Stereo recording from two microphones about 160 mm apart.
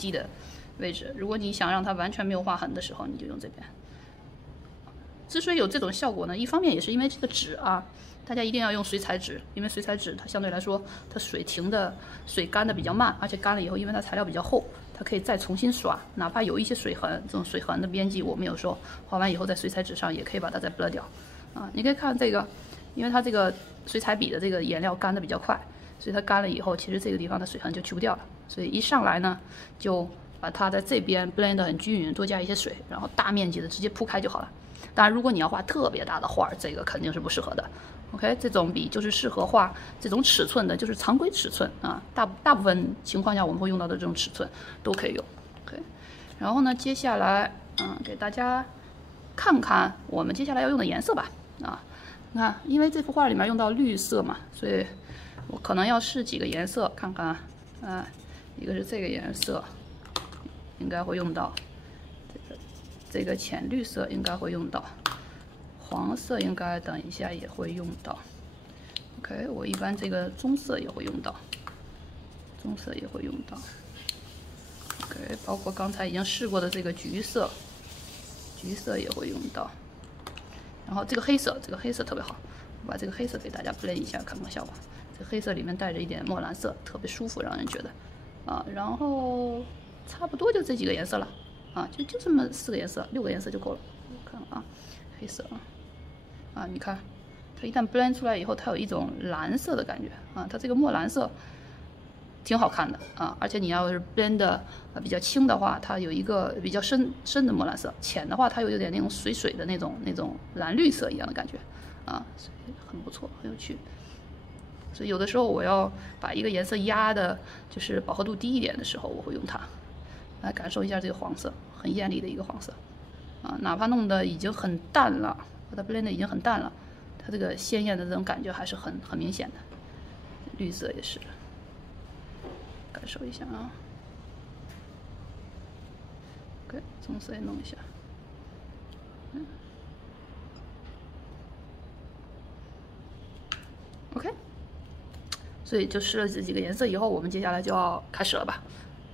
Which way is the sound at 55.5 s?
5° right (ahead or behind).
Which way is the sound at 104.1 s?
25° left (ahead or behind).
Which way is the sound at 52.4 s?
20° left (ahead or behind).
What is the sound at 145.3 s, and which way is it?
Speech, 5° right (ahead or behind).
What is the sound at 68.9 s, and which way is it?
Speech, 5° left (ahead or behind).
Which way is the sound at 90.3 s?
Centre (ahead or behind).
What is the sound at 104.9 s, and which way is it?
Speech, 10° left (ahead or behind).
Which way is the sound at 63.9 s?
5° left (ahead or behind).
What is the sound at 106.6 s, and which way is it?
Speech, 5° left (ahead or behind).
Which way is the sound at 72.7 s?
10° right (ahead or behind).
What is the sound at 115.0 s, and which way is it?
Speech, 5° right (ahead or behind).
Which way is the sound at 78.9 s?
5° left (ahead or behind).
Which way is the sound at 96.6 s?
Centre (ahead or behind).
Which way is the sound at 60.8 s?
5° right (ahead or behind).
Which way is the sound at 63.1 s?
10° right (ahead or behind).